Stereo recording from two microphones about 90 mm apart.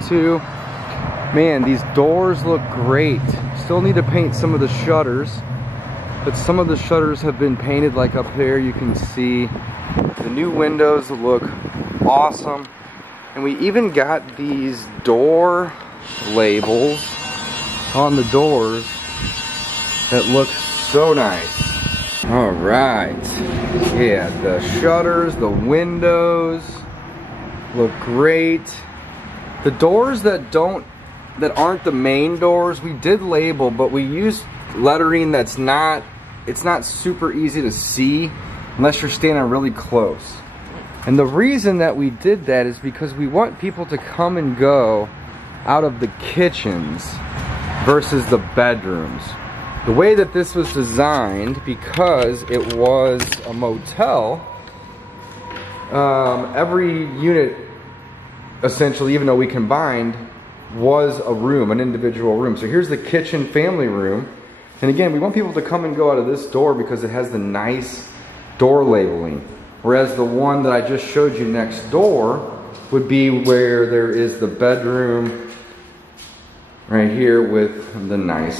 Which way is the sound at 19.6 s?
20° left (ahead or behind).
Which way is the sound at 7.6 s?
25° left (ahead or behind).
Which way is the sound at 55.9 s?
15° left (ahead or behind).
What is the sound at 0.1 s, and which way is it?
Speech, 20° left (ahead or behind).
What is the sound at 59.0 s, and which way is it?
Speech, 20° left (ahead or behind).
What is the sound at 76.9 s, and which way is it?
Speech, 15° left (ahead or behind).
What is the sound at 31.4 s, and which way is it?
Speech, 15° left (ahead or behind).